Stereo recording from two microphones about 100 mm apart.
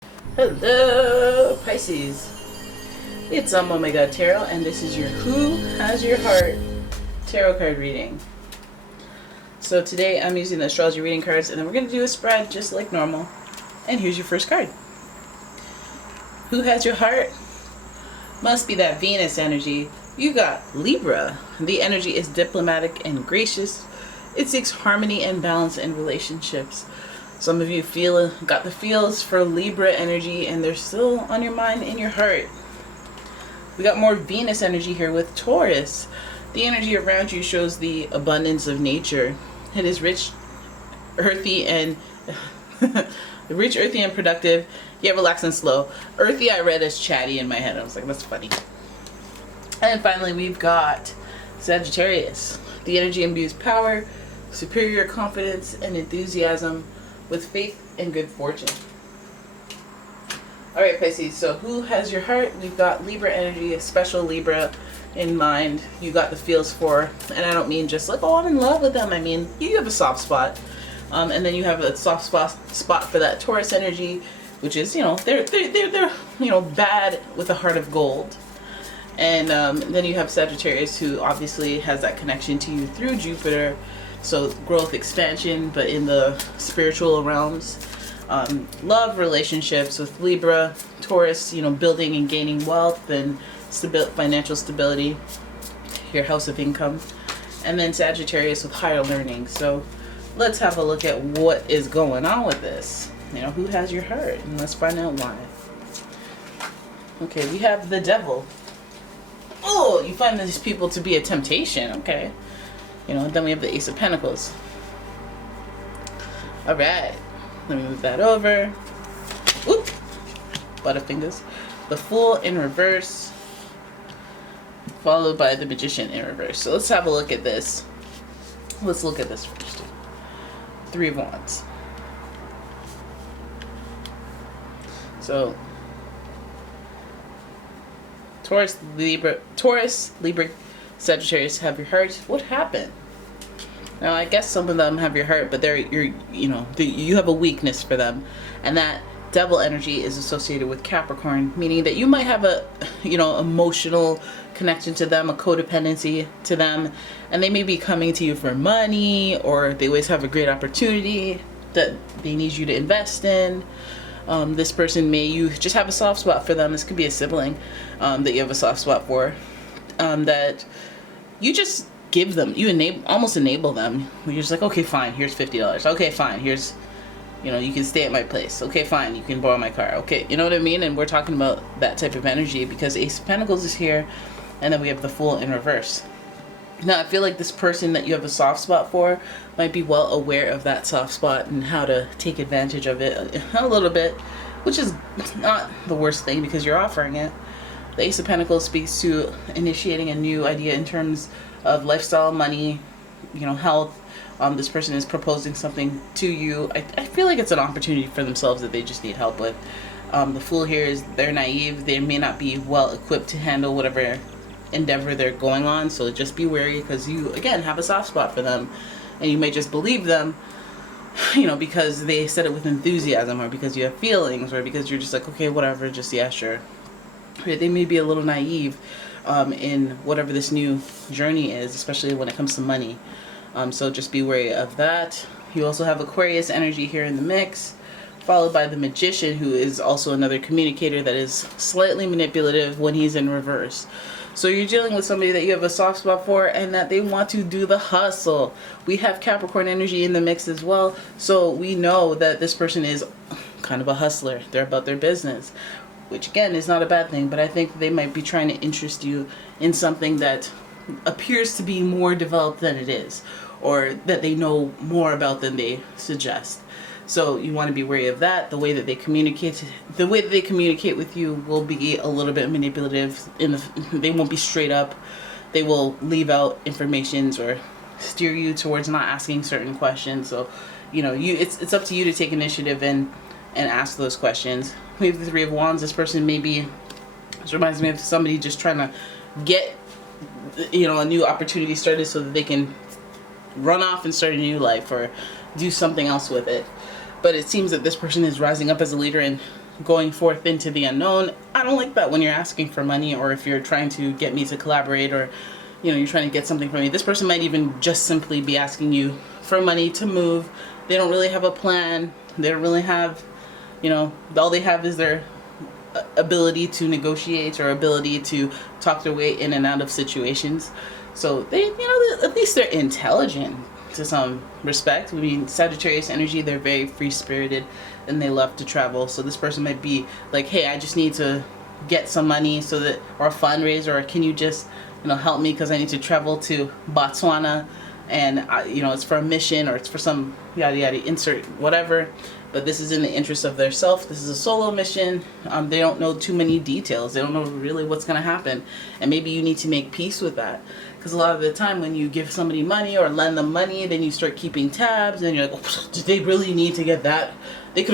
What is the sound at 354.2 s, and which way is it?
Speech, 70° left (ahead or behind).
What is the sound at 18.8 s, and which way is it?
A woman's voice, 75° left (ahead or behind).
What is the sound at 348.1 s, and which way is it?
Speech, 45° left (ahead or behind).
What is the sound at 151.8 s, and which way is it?
Speech, 50° left (ahead or behind).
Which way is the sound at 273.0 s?
50° left (ahead or behind).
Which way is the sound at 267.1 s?
50° left (ahead or behind).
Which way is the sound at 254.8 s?
50° left (ahead or behind).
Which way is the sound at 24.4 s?
45° left (ahead or behind).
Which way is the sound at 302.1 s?
45° left (ahead or behind).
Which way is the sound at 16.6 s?
60° left (ahead or behind).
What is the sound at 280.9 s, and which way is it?
Speech, 45° left (ahead or behind).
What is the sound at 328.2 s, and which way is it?
Speech, 50° left (ahead or behind).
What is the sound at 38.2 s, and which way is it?
Speech, 50° left (ahead or behind).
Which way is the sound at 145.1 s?
60° left (ahead or behind).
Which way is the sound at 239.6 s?
45° left (ahead or behind).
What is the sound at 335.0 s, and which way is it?
Speech, 50° left (ahead or behind).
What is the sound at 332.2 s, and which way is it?
Speech, 45° left (ahead or behind).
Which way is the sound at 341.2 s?
60° left (ahead or behind).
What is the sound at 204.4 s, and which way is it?
Speech, 45° left (ahead or behind).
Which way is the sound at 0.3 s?
15° left (ahead or behind).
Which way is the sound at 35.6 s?
65° left (ahead or behind).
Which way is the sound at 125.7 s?
45° left (ahead or behind).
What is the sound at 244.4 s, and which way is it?
Speech, 50° left (ahead or behind).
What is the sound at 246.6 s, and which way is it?
Speech, 45° left (ahead or behind).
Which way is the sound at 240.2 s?
65° left (ahead or behind).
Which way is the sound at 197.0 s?
60° left (ahead or behind).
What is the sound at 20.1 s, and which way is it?
Speech, 55° left (ahead or behind).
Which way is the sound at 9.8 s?
60° left (ahead or behind).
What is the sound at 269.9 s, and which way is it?
Speech, 50° left (ahead or behind).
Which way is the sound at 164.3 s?
60° left (ahead or behind).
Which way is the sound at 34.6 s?
50° left (ahead or behind).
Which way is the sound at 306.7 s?
50° left (ahead or behind).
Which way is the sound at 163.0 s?
45° left (ahead or behind).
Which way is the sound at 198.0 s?
45° left (ahead or behind).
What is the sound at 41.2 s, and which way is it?
Speech, 55° left (ahead or behind).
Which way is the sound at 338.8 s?
50° left (ahead or behind).